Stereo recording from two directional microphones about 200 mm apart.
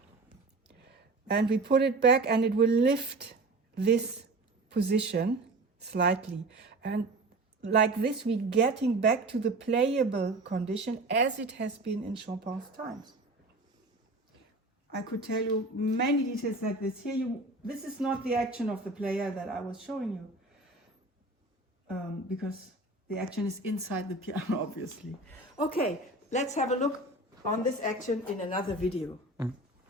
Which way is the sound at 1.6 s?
55° right (ahead or behind).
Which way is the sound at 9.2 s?
60° right (ahead or behind).